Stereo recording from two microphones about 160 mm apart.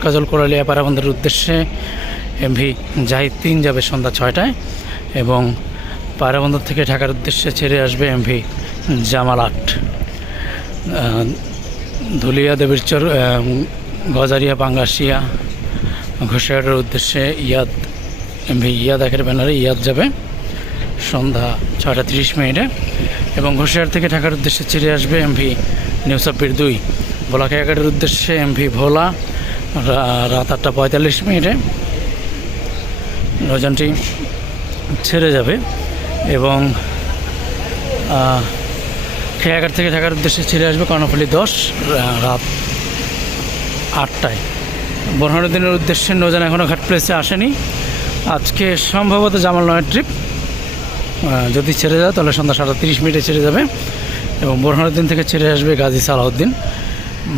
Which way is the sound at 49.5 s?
10° right (ahead or behind).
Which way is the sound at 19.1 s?
5° right (ahead or behind).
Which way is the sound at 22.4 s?
5° right (ahead or behind).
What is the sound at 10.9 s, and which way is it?
A man's voice, 15° right (ahead or behind).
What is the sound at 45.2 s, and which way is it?
Speech, 20° right (ahead or behind).